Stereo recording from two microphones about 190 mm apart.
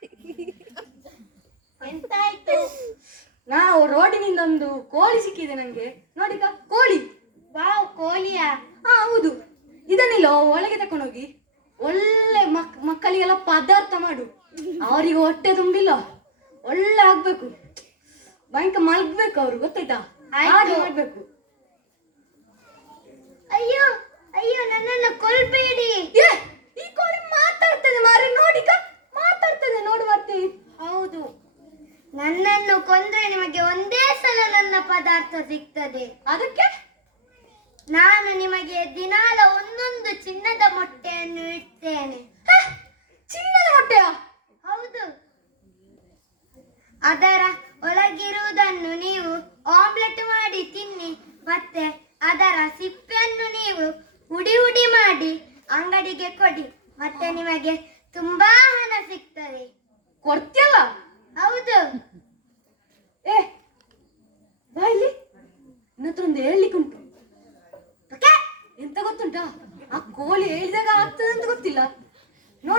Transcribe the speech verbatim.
ಎಂತ ಆಯ್ತು? ನಾವು ರೋಡಿನಿಂದ ಒಂದು ಕೋಳಿ ಸಿಕ್ಕಿದೆ ನಂಗೆ. ನೋಡಿಕ ಕೋಳಿ. ವಾವ್, ಕೋಳಿಯಾ? ಹಾ ಹೌದು. ಇದನ್ನಿಲ್ಲ ಒಳಗೆ ತಕೊಂಡೋಗಿ ಒಳ್ಳೆ ಮಕ್ ಮಕ್ಕಳಿಗೆಲ್ಲ ಪದಾರ್ಥ ಮಾಡು. ಅವರಿಗೆ ಹೊಟ್ಟೆ ತುಂಬಿಲ್ಲ, ಒಳ್ಳೆ ಆಗ್ಬೇಕು, ಭಯಂಕರ ಮಲ್ಗ್ಬೇಕು ಅವ್ರು, ಗೊತ್ತಾಯ್ತಾ? ಹಾಗೆ ಮಾಡ್ಬೇಕು. ಅಯ್ಯೋ ಅಯ್ಯೋ, ನನ್ನನ್ನ ಕೊಲ್ಬೇಡಿ. ಈ ಕೋಳಿ ಮಾತಾಡ್ತದೆ ಮಾರಿ, ನೋಡಿಕ ಮಾತಾಡ್ತದೆ, ನೋಡು ಮತ್ತೆ. ಹೌದು, ನನ್ನನ್ನು ಕೊಂದ್ರೆ ನಿಮಗೆ ಒಂದೇ ಸಲ ನನ್ನ ಪದಾರ್ಥ ಸಿಗ್ತದೆ. ಅದಕ್ಕೆ ನಾನು ನಿಮಗೆ ದಿನಾಲ ಒಂದೊಂದು ಚಿನ್ನದ ಮೊಟ್ಟೆಯನ್ನು ಇಡ್ತೇನೆ. ಚಿನ್ನದ ಮೊಟ್ಟೆಯ? ಹೌದು. ಅದರ ಒಳಗಿರುವುದನ್ನು ನೀವು ಆಮ್ಲೆಟ್ ಮಾಡಿ ತಿನ್ನಿ, ಮತ್ತೆ ಅದರ ಸಿಪ್ಪೆಯನ್ನು ನೀವು ಹುಡಿ ಹುಡಿ ಮಾಡಿ ಅಂಗಡಿಗೆ ಕೊಡಿ, ಮತ್ತೆ ನಿಮಗೆ ತುಂಬಾ ಹಣ ಸಿಗ್ತದೆ. ಕೊಡ್ತಿಯಲ್ಲ? ಹೌದು. ಏ ಬಾಯ್ಲಿ, ನನ್ನತ್ರ ಒಂದು ಹೇಳಲಿಕ್ಕುಂಟು. ಎಂತ ಗೊತ್ತುಂಟಾ? ಆ ಕೋಳಿ ಹೇಳಿದಾಗ ಆಗ್ತದೆ ಅಂತ ಗೊತ್ತಿಲ್ಲ.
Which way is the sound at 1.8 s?
50° right (ahead or behind).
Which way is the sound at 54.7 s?
50° right (ahead or behind).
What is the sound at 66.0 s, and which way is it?
A child's voice, 50° right (ahead or behind).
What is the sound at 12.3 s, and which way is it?
Speech, 50° right (ahead or behind).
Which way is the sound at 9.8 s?
45° right (ahead or behind).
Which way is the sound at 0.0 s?
45° right (ahead or behind).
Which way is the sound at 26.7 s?
50° right (ahead or behind).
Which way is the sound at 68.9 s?
50° right (ahead or behind).